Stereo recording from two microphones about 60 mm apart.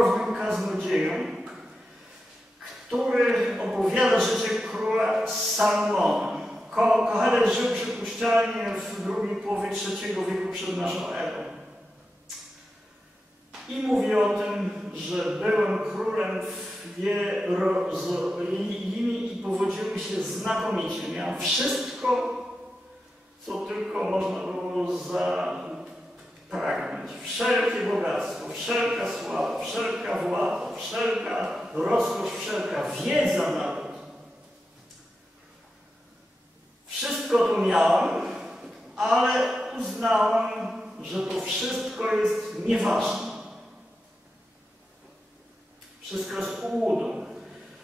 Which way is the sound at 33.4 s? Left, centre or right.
Centre.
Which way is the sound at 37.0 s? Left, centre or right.
Centre.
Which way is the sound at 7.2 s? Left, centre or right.
Centre.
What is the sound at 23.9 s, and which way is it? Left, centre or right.
Music, centre.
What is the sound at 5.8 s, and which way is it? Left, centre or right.
Speech, right.